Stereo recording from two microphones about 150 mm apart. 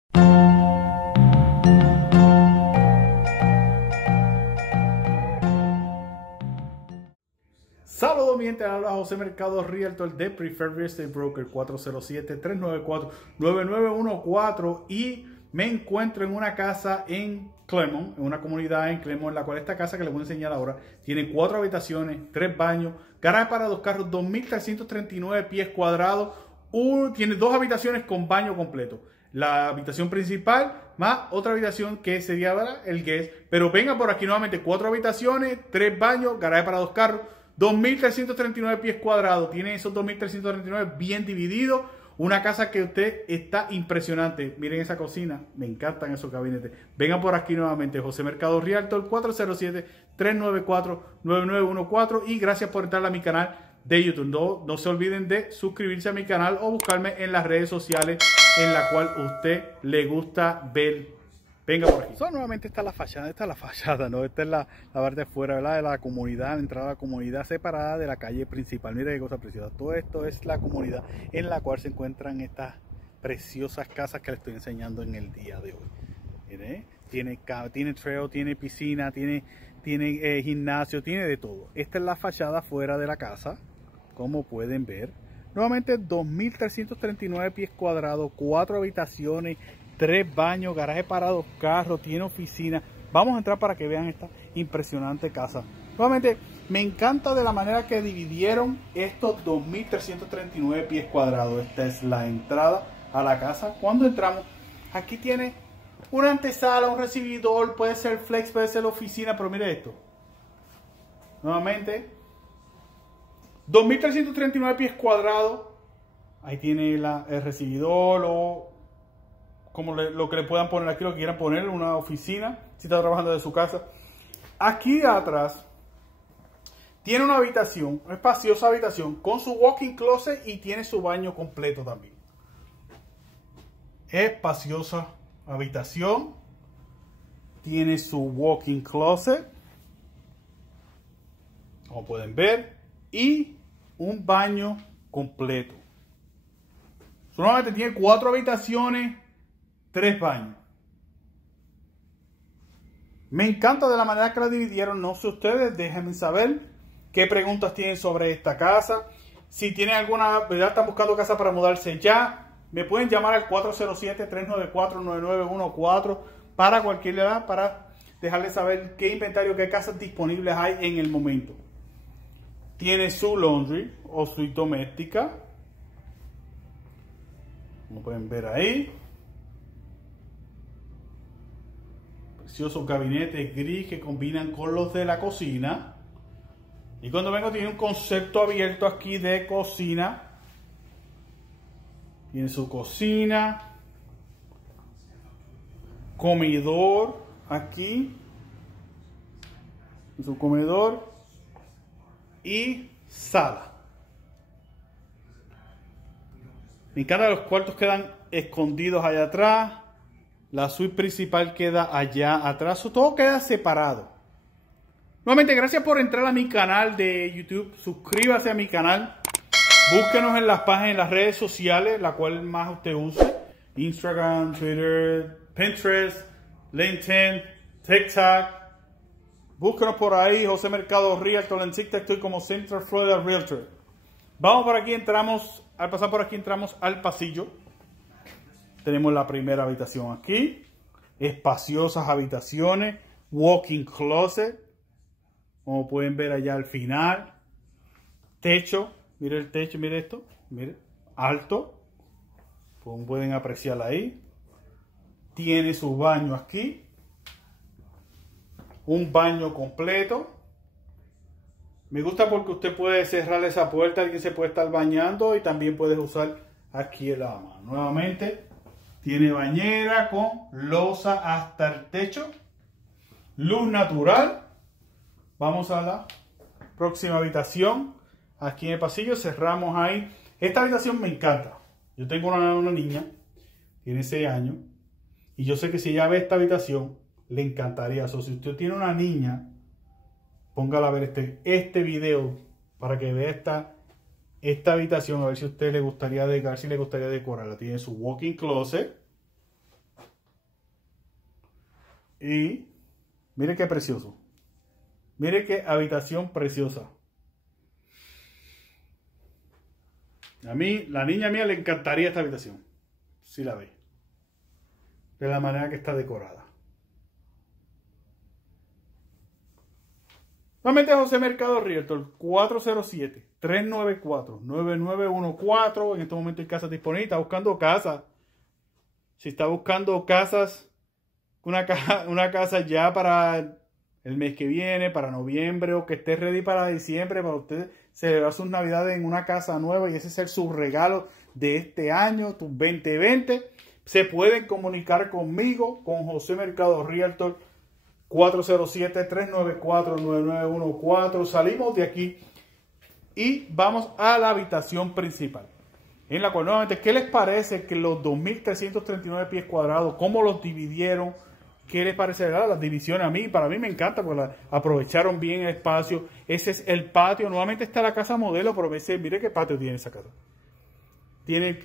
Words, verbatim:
Saludos mi gente, habla José Mercado Realtor de Preferred Real Estate Broker, cuatro cero siete, tres nueve cuatro, nueve nueve uno cuatro, y me encuentro en una casa en Clermont, en una comunidad en Clermont, en la cual esta casa que les voy a enseñar ahora tiene cuatro habitaciones, tres baños, garaje para dos carros, dos mil trescientos treinta y nueve pies cuadrados, un, tiene dos habitaciones con baño completo. La habitación principal más otra habitación que sería el guest, pero venga por aquí nuevamente, cuatro habitaciones, tres baños, garaje para dos carros, dos mil trescientos treinta y nueve pies cuadrados. Tiene esos dos mil trescientos treinta y nueve bien divididos. Una casa que usted está impresionante. Miren esa cocina. Me encantan esos gabinetes. Vengan por aquí nuevamente. José Mercado Realtor, cuatro cero siete, tres nueve cuatro, nueve nueve uno cuatro. Y gracias por entrar a mi canal de YouTube. No, no se olviden de suscribirse a mi canal o buscarme en las redes sociales en la cual usted le gusta ver. Venga por aquí. So, nuevamente está la fachada, esta es la fachada, ¿no? Esta es la, la parte de fuera, ¿verdad? De la comunidad, la entrada a la comunidad separada de la calle principal. Mira qué cosa preciosa. Todo esto es la comunidad en la cual se encuentran estas preciosas casas que les estoy enseñando en el día de hoy. Miren, tiene, tiene trail, tiene piscina, tiene, tiene eh, gimnasio, tiene de todo. Esta es la fachada fuera de la casa, como pueden ver. Nuevamente dos mil trescientos treinta y nueve pies cuadrados, cuatro habitaciones, tres baños, garaje para dos carros, tiene oficina. Vamos a entrar para que vean esta impresionante casa. Nuevamente, me encanta de la manera que dividieron estos dos mil trescientos treinta y nueve pies cuadrados. Esta es la entrada a la casa. Cuando entramos, aquí tiene una antesala, un recibidor, puede ser flex, puede ser oficina, pero mire esto. Nuevamente, dos mil trescientos treinta y nueve pies cuadrados. Ahí tiene la, el recibidor o como le, lo que le puedan poner aquí, lo que quieran poner, una oficina, si está trabajando de su casa. Aquí atrás tiene una habitación, una espaciosa habitación, con su walk-in closet y tiene su baño completo también. Espaciosa habitación, tiene su walk-in closet, como pueden ver, y un baño completo. Solamente tiene cuatro habitaciones, tres baños. Me encanta de la manera que la dividieron. No sé ustedes, déjenme saber qué preguntas tienen sobre esta casa. Si tienen alguna, ¿verdad? Están buscando casa para mudarse ya, me pueden llamar al cuatro cero siete, tres nueve cuatro, nueve nueve uno cuatro para cualquier edad, para dejarles saber qué inventario, qué casas disponibles hay en el momento. Tiene su laundry o suite doméstica, como pueden ver ahí. Preciosos gabinetes gris que combinan con los de la cocina. Y cuando vengo tiene un concepto abierto aquí de cocina. Tiene su cocina, comedor aquí, su comedor y sala. Me encanta, los cuartos quedan escondidos allá atrás. La suite principal queda allá atrás. Todo queda separado. Nuevamente, gracias por entrar a mi canal de YouTube. Suscríbase a mi canal. Búsquenos en las páginas, en las redes sociales, la cual más usted use. Instagram, Twitter, Pinterest, LinkedIn, TikTok. Búsquenos por ahí. José Mercado Realtor. En TikTok estoy como Central Florida Realtor. Vamos por aquí, entramos. Al pasar por aquí entramos al pasillo. Tenemos la primera habitación aquí. Espaciosas habitaciones. Walk-in closet. Como pueden ver allá al final. Techo. Mire el techo, mire esto. Mire. Alto. Como pueden apreciar ahí. Tiene su baño aquí. Un baño completo. Me gusta porque usted puede cerrar esa puerta, alguien se puede estar bañando y también puedes usar aquí el lavamanos. Nuevamente, tiene bañera con losa hasta el techo. Luz natural. Vamos a la próxima habitación. Aquí en el pasillo cerramos ahí. Esta habitación me encanta. Yo tengo una, una niña, tiene seis años. Y yo sé que si ella ve esta habitación, le encantaría. O sea, si usted tiene una niña, póngala a ver este, este video para que vea esta, esta habitación. A ver si a usted le gustaría decorar, si le gustaría decorarla. Tiene su walk-in closet. Y mire qué precioso. Mire qué habitación preciosa. A mí, la niña mía le encantaría esta habitación. Si la ve. De la manera que está decorada. Nuevamente José Mercado Realtor, cuatro cero siete, tres nueve cuatro, nueve nueve uno cuatro. En este momento hay casas disponibles. Está buscando casas. Si está buscando casas, una, ca una casa ya para el mes que viene, para noviembre, o que esté ready para diciembre, para usted celebrar sus navidades en una casa nueva y ese ser su regalo de este año, tu veinte veinte, se pueden comunicar conmigo, con José Mercado Realtor, cuatro cero siete, tres nueve cuatro, nueve nueve uno cuatro. Salimos de aquí y vamos a la habitación principal, en la cual nuevamente, ¿qué les parece que los dos mil trescientos treinta y nueve pies cuadrados, cómo los dividieron? ¿Qué les parece las divisiones? A mí, para mí me encanta, porque la, aprovecharon bien el espacio. Ese es el patio. Nuevamente está la casa modelo, pero ese, mire qué patio tiene esa casa. Tiene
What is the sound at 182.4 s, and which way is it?
A man's voice, 5° left (ahead or behind).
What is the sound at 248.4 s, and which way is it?
A man's voice, 15° left (ahead or behind).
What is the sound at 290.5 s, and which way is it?
Speech, 15° left (ahead or behind).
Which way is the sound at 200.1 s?
15° left (ahead or behind).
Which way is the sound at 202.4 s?
5° left (ahead or behind).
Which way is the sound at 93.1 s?
15° left (ahead or behind).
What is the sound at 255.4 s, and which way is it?
A man's voice, 15° left (ahead or behind).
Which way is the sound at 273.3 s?
5° left (ahead or behind).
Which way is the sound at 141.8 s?
5° left (ahead or behind).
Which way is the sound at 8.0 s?
10° left (ahead or behind).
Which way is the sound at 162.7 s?
15° left (ahead or behind).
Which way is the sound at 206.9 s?
5° left (ahead or behind).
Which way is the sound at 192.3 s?
10° left (ahead or behind).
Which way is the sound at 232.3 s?
20° left (ahead or behind).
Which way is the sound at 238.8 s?
15° left (ahead or behind).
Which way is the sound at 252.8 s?
10° left (ahead or behind).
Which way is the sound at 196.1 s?
10° left (ahead or behind).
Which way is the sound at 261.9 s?
Centre (ahead or behind).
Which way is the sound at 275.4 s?
15° left (ahead or behind).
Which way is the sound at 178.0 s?
15° left (ahead or behind).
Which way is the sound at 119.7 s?
15° left (ahead or behind).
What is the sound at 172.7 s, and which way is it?
A man's voice, 15° left (ahead or behind).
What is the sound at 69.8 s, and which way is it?
A man's voice, 15° left (ahead or behind).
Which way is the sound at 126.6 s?
10° left (ahead or behind).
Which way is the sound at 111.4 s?
10° left (ahead or behind).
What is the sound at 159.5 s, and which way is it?
Speech, 5° left (ahead or behind).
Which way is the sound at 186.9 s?
5° left (ahead or behind).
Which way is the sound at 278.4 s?
Centre (ahead or behind).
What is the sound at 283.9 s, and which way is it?
Speech, centre (ahead or behind).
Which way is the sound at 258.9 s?
10° left (ahead or behind).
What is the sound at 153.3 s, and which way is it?
Speech, 20° left (ahead or behind).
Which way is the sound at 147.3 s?
15° left (ahead or behind).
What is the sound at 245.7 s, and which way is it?
A man's voice, 15° left (ahead or behind).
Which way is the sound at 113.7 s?
5° left (ahead or behind).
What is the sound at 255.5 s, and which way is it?
A man's voice, 15° left (ahead or behind).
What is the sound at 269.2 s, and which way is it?
Speech, centre (ahead or behind).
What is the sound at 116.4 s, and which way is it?
Speech, 10° left (ahead or behind).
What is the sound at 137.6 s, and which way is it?
Speech, 20° left (ahead or behind).